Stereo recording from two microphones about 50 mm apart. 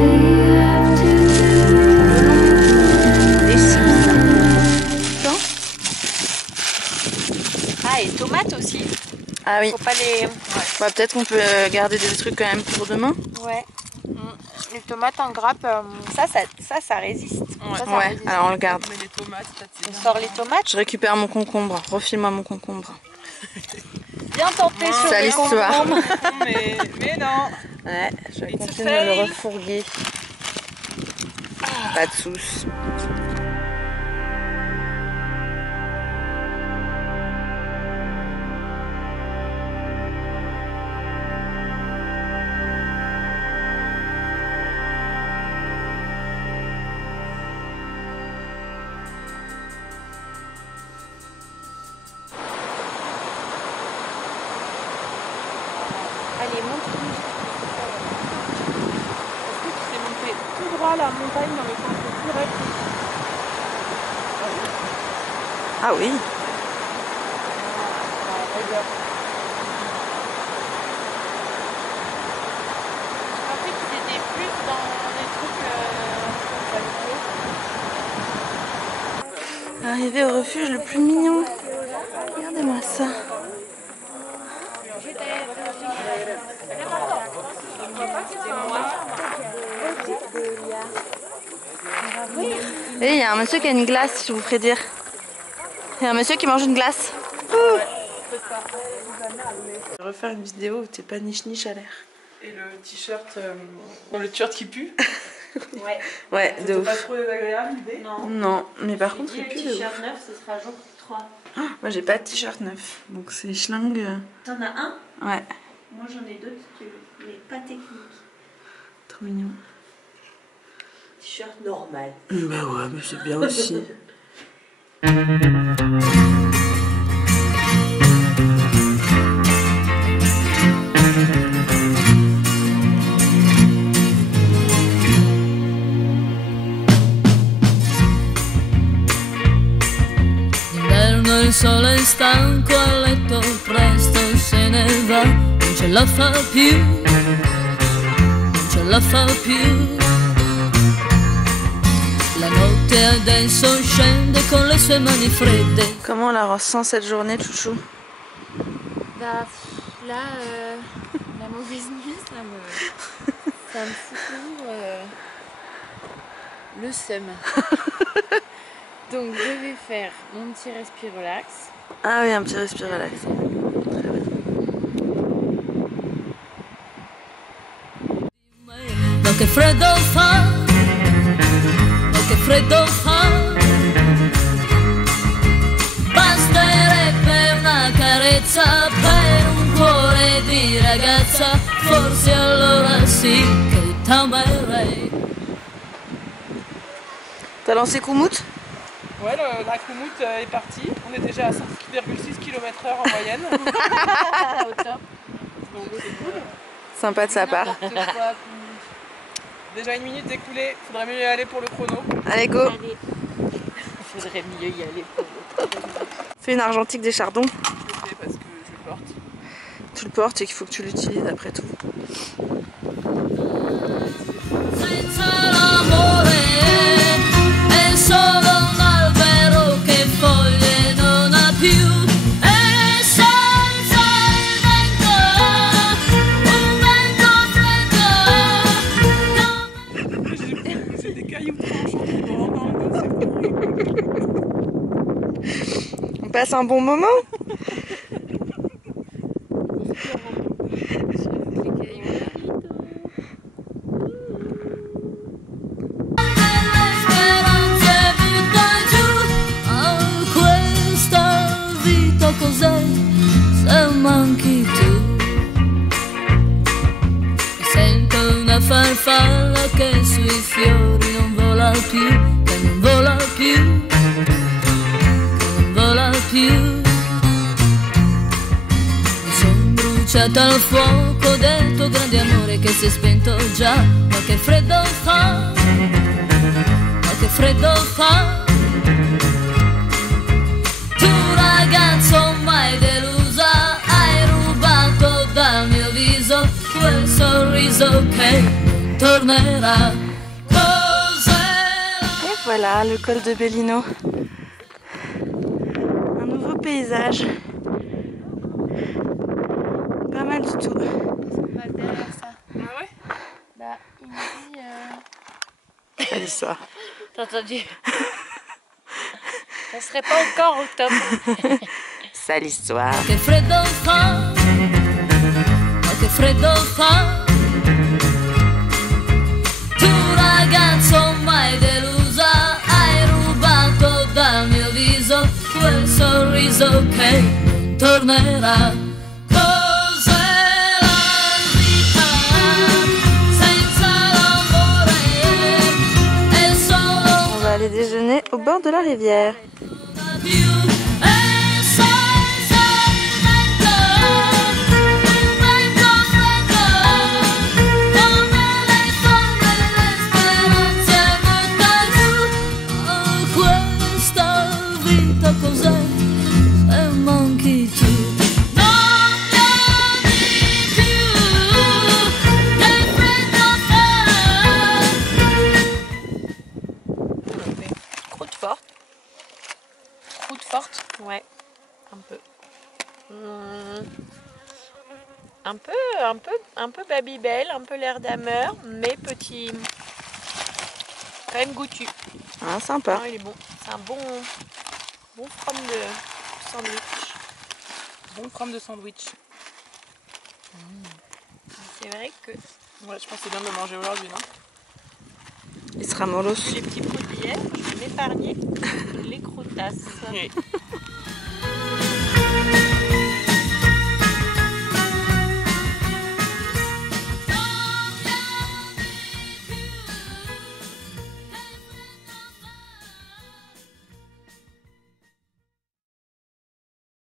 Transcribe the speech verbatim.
Ah, et tomates aussi. Ah oui. Faut pas les... Ouais. Bah, peut-être qu'on peut garder des trucs quand même pour demain. Ouais. Les tomates en grappe, euh, ça, ça, ça, ça résiste. Ouais, ça, ça ouais. Résiste. Alors on le garde. Mais les tomates, on sort les tomates. Je récupère mon concombre. Refile-moi mon concombre. Bien tenté sur ça les concombres. mais, mais non. Ouais, je vais continuer à le refourguer. Pas de sauce. Allez, monte-nous. Est-ce que tu sais monter tout droit la montagne dans le sens direct? Ah oui. Je pensais que c'était plus dans les trucs... Euh... Arrivé au refuge le plus mignon. Regardez-moi ça. Et il y a un monsieur qui a une glace, je vous ferai dire. Il y a un monsieur qui mange une glace. Ouh. Je vais refaire une vidéo où t'es pas niche-niche à l'air. Et le t-shirt, euh, le t-shirt qui pue. Ouais, ouais, de ouf. Pas trop désagréable l'idée? Non. Non, mais par contre il pue de ouf. Le t-shirt neuf, ce sera jour trois. Oh, moi j'ai pas de t-shirt neuf, donc c'est schlingue. T'en as un? Ouais. Moi j'en ai deux si tu veux, mais pas technique. Trop mignon. T-shirt normal. Bah ouais, mais c'est bien aussi. Il sole è stanco a letto, presto se ne va, non ce la fa più, non ce la fa più. La notte adesso scende con le sue mani fredde. Comment on la ressent cette journée, Chouchou? Bah là, euh, la mauvaise nuit, ça me, ça me fout toujours euh, le seum. Donc je vais faire mon petit respire relax. Ah oui, un petit respire relax. Très bien. Ma che freddo fa, ma che freddo fa. Basterebbe una carezza per un cuore di ragazza, forse allora sì che t'amerei. T'as lancé Koumout? Ouais, le, la Koumout est partie. On est déjà à cinq virgule six kilomètres heure en moyenne. Au top. Donc c'est cool. Sympa de sa part. Déjà une minute écoulée. Faudrait mieux y aller pour le chrono. Allez, go. Allez. Faudrait mieux y aller pour le chrono. Fais une argentique des chardons. Je fais parce que je porte. tu le portes et qu'il faut que tu l'utilises après tout. J'ai des cailloux tranchants. On passe un bon moment. Farfalla che sui fiori non vola più, che non vola più, che non vola più. Mi son bruciata al fuoco del tuo grande amore che si è spento già, ma che freddo fa, ma che freddo fa. Tu ragazzo mai delusa, hai rubato dal mio viso quel sorriso che tornerà. Et voilà le col de Bellino. Un nouveau paysage. Pas mal du tout. Bah, derrière ça. Ah ouais? Bah il me dit euh... Quelle histoire? T'as entendu? Ça serait pas encore au top. Ça l'histoire. Che freddo fa, che freddo fa. Ragazzo mai delusa, hai rubato dal mio viso quel sorriso che non tornerà. Cos'è la vita senza l'amore? È solo. On va aller déjeuner au bord de la rivière. Forte? Ouais, un peu. Mmh. Un peu, un peu, un peu Babybel, un peu l'air d'Hammer, mais petit, quand même goûtu. Ah, sympa. Ah, il est bon. C'est un bon, bon crumb de sandwich. Bon crumb de sandwich. Mmh. C'est vrai que. Ouais, je pense que c'est bien de le manger aujourd'hui, non? Il sera mollos. Les petits pots d'hier, je vais m'épargner les croûtasses. Oui.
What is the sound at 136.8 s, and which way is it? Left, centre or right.
Music, centre.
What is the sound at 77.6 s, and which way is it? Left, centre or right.
Waterfall, centre.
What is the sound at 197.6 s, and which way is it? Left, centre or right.
Speech, centre.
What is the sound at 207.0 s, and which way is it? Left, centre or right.
Speech, centre.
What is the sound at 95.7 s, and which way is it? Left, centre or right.
Speech, centre.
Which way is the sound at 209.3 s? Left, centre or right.
Centre.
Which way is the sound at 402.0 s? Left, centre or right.
Centre.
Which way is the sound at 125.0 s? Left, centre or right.
Centre.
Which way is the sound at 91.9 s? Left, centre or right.
Centre.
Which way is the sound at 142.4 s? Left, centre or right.
Centre.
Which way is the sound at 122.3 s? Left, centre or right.
Centre.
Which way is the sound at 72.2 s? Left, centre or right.
Centre.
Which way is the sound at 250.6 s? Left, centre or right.
Centre.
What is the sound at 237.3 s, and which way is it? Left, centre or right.
Music, centre.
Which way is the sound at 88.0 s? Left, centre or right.
Centre.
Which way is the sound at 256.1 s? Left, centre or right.
Centre.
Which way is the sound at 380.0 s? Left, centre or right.
Centre.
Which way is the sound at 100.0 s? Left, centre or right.
Centre.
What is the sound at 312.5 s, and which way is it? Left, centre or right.
Dog, centre.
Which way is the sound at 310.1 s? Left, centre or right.
Centre.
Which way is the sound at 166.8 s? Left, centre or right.
Centre.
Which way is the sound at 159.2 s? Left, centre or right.
Centre.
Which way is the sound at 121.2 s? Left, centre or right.
Centre.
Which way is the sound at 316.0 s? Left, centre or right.
Centre.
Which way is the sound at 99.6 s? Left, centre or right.
Right.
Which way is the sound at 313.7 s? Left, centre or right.
Centre.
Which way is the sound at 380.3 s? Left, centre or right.
Centre.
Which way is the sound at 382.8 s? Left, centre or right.
Centre.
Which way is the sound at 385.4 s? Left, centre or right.
Centre.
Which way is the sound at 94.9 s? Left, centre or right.
Centre.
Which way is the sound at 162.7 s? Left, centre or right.
Centre.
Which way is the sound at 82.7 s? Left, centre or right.
Centre.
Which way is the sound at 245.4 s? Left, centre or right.
Centre.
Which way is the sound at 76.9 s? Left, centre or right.
Centre.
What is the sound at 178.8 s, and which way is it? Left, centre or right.
Music, centre.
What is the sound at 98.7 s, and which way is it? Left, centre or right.
Speech, centre.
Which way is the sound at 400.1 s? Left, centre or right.
Centre.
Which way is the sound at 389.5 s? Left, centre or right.
Centre.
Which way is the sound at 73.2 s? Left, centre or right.
Centre.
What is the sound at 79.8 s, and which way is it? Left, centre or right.
Speech, centre.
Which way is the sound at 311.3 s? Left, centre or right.
Left.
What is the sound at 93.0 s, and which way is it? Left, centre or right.
Speech, centre.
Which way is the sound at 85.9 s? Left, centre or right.
Centre.